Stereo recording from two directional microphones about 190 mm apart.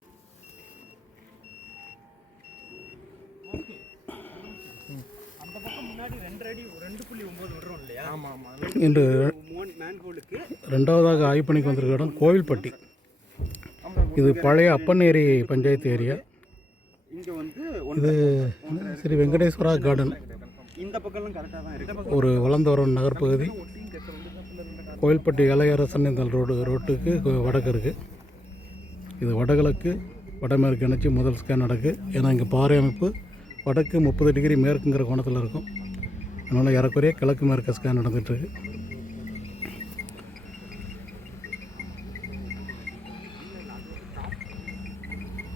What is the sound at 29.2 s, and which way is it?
A man's voice, 10° left (ahead or behind).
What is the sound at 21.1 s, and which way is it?
Speech, 35° right (ahead or behind).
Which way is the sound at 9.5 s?
50° right (ahead or behind).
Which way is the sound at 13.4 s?
35° left (ahead or behind).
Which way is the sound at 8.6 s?
15° left (ahead or behind).